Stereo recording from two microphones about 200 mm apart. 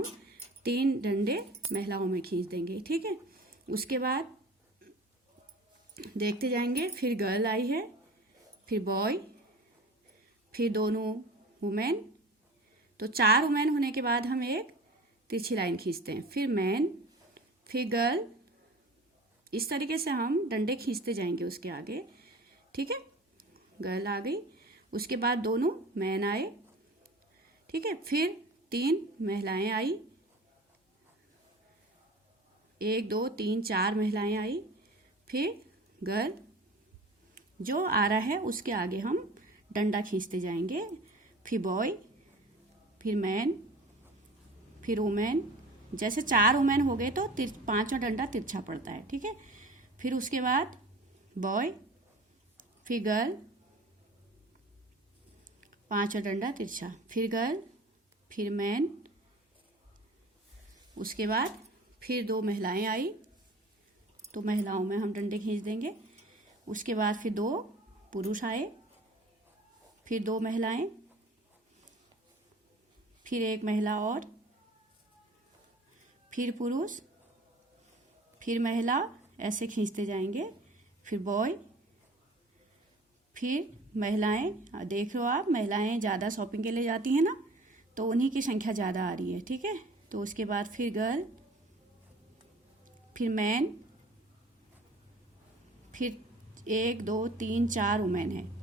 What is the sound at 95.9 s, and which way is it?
Speech, 40° right (ahead or behind).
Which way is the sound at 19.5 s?
50° right (ahead or behind).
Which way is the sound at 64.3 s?
40° right (ahead or behind).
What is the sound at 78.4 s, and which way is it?
Speech, 40° right (ahead or behind).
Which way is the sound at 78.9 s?
40° right (ahead or behind).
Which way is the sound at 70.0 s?
40° right (ahead or behind).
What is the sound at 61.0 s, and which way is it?
Speech, 45° right (ahead or behind).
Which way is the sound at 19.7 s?
50° right (ahead or behind).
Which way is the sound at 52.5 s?
40° right (ahead or behind).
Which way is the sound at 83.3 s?
40° right (ahead or behind).